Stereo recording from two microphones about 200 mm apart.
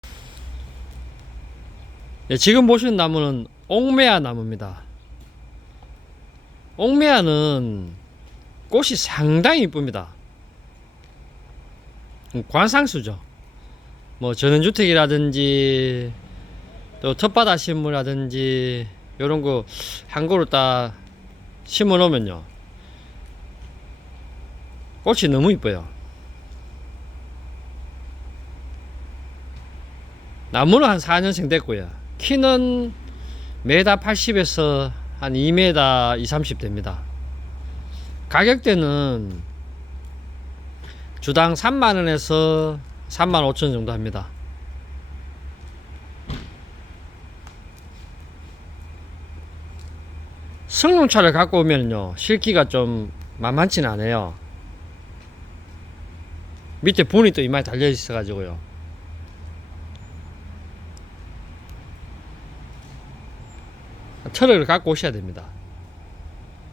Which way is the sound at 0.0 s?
25° right (ahead or behind).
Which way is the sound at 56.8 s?
5° right (ahead or behind).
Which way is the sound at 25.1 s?
Centre (ahead or behind).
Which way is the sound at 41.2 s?
Centre (ahead or behind).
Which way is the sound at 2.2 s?
Centre (ahead or behind).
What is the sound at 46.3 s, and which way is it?
Vehicle, 30° left (ahead or behind).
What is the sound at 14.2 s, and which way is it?
Speech, 5° right (ahead or behind).